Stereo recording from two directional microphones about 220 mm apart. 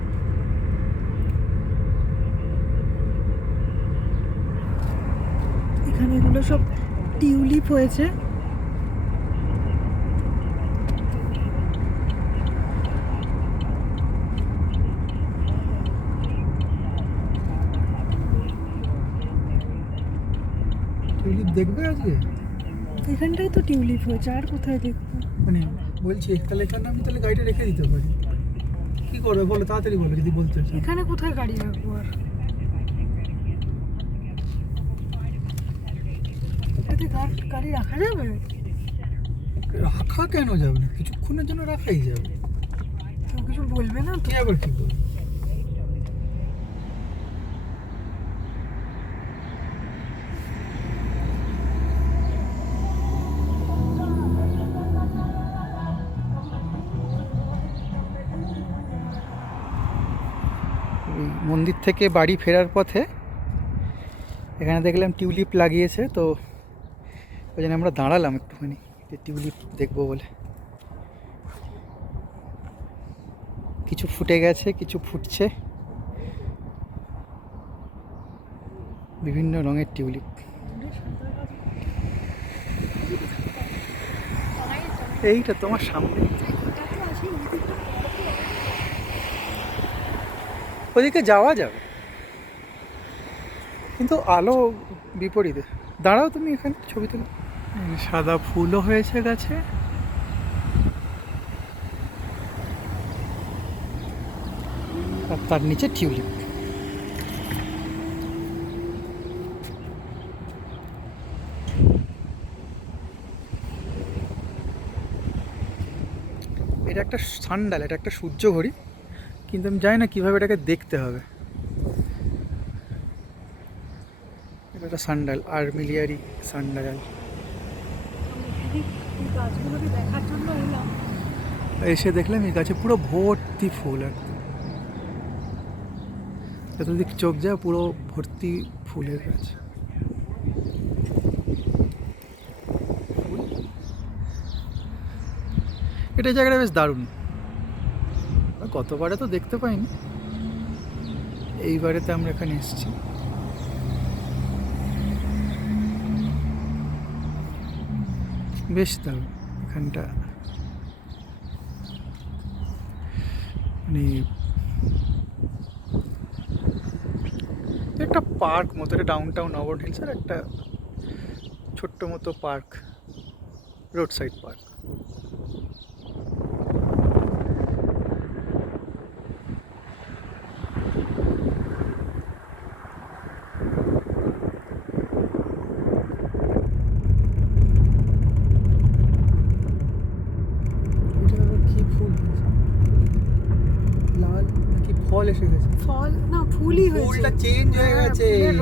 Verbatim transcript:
এখানে এগুলো সব টিউলিপ হয়েছে। টিউলিপ দেখবে আজকে? এখানটাই তো টিউলিপ হয়েছে, আর কোথায় দেখবো? মানে বলছি তাহলে এখানে আমি তাহলে গাড়িটা রেখে দিতে পারি। কি করবে বলো, তাড়াতাড়ি বলো যদি বলতে। এখানে কোথায় গাড়ি রাখবো আর? এতে গাড়ি রাখা যাবে? রাখা কেন যাবে না, কিছুক্ষণের জন্য রাখাই যাবে। কেউ কিছু বলবে না তো? আবার কি বলবে? মন্দির থেকে বাড়ি ফেরার পথে এখানে দেখলাম টিউলিপ লাগিয়েছে, তো ওই জন্য আমরা দাঁড়ালাম একটুখানি টিউলিপ দেখবো বলে। কিছু ফুটে গেছে, কিছু ফুটছে, বিভিন্ন রঙের টিউলিপ। এইটা তোমার সামনে, ওদিকে যাওয়া যাবে কিন্তু আলো বিপরীতে। দাঁড়াও তুমি এখানে ছবি তুলো। সাদা ফুলও হয়েছে গাছে। আর তার নিচে টিউলিপ। এটা একটা সান্ডাল, এটা একটা সূর্য ঘড়ি, কিন্তু আমি জানি না কীভাবে এটাকে দেখতে হবে। এটা একটা সান্ডাল, আর্মিলিয়ারি সান্ডাল। এসে দেখলাম এই গাছে পুরো ভর্তি ফুল, একদম যতদিক চোখ যায় পুরো ভর্তি ফুলের গাছ। এটা জায়গাটা বেশ দারুণ। গতবারে তো দেখতে পাইনি, এইবারে তো আমরা এখানে এসেছি। বেশ দারুণ এখানটা, মানে একটা পার্ক মতো। এটা ডাউন টাউন নবর হিলসের একটা ছোট্ট মতো পার্ক, রোড সাইড পার্ক। ফল এসে গেছে। ফল না, ফুলই হয়েছে। ফুলটা চেঞ্জ হয়ে গেছে।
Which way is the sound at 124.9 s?
Centre (ahead or behind).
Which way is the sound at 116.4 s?
5° left (ahead or behind).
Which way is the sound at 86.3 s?
20° left (ahead or behind).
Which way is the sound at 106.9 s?
35° right (ahead or behind).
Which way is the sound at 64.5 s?
5° left (ahead or behind).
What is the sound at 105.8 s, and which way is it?
Speech, centre (ahead or behind).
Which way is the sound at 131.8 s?
Centre (ahead or behind).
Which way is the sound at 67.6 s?
5° left (ahead or behind).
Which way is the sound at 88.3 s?
40° left (ahead or behind).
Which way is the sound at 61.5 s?
10° left (ahead or behind).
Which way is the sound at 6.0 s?
5° left (ahead or behind).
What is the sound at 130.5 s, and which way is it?
Vehicle, 25° right (ahead or behind).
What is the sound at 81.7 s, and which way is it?
Boat, 40° left (ahead or behind).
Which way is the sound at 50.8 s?
50° left (ahead or behind).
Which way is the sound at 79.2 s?
5° left (ahead or behind).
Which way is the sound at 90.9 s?
5° left (ahead or behind).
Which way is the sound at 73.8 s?
Centre (ahead or behind).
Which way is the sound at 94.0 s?
15° left (ahead or behind).